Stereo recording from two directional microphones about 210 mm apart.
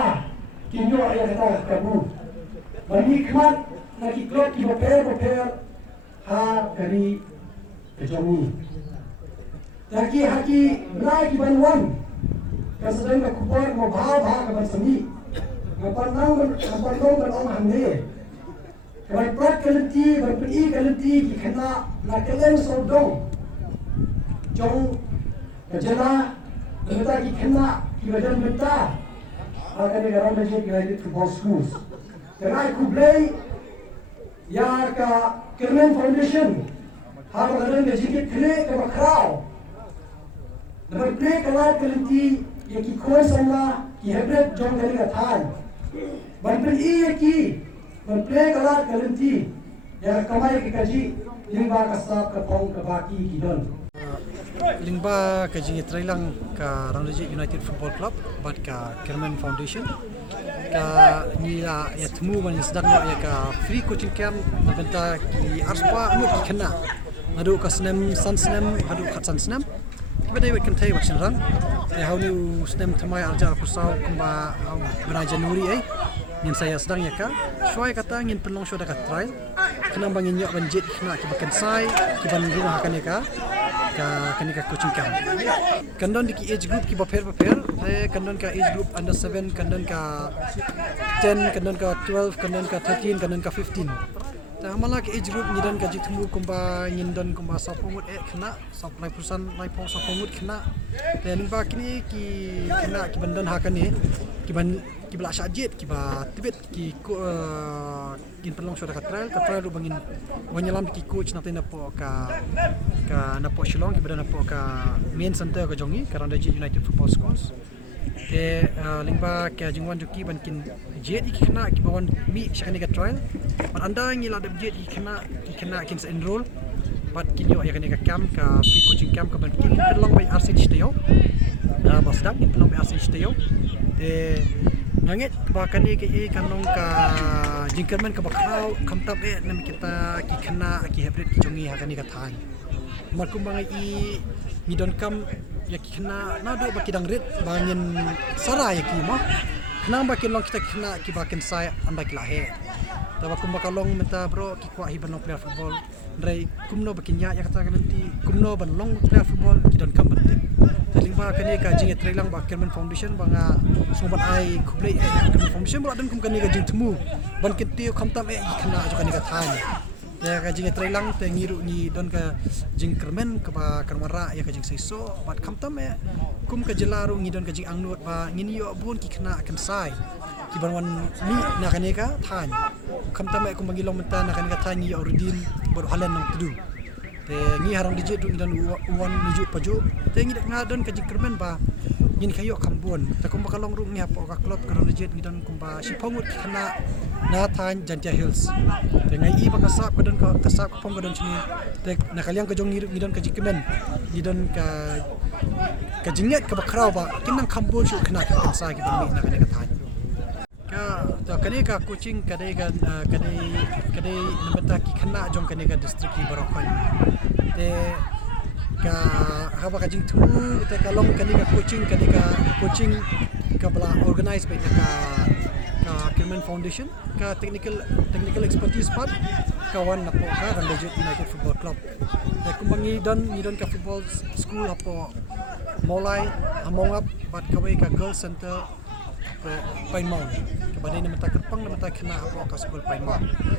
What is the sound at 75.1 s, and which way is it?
Speech, centre (ahead or behind).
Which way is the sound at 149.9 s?
5° right (ahead or behind).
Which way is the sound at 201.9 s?
Centre (ahead or behind).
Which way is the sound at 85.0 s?
45° right (ahead or behind).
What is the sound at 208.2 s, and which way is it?
Speech, 15° left (ahead or behind).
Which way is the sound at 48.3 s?
Centre (ahead or behind).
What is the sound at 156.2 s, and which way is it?
Speech, 5° right (ahead or behind).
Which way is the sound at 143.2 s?
5° right (ahead or behind).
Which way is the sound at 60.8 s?
5° right (ahead or behind).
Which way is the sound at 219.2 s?
5° right (ahead or behind).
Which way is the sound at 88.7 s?
5° right (ahead or behind).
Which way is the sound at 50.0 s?
Centre (ahead or behind).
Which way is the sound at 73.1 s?
5° right (ahead or behind).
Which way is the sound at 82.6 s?
5° right (ahead or behind).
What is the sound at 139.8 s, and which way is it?
Speech, 5° right (ahead or behind).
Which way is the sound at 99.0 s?
Centre (ahead or behind).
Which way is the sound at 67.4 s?
5° right (ahead or behind).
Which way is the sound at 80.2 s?
5° right (ahead or behind).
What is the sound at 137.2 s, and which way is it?
Speech, 5° right (ahead or behind).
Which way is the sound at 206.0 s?
5° right (ahead or behind).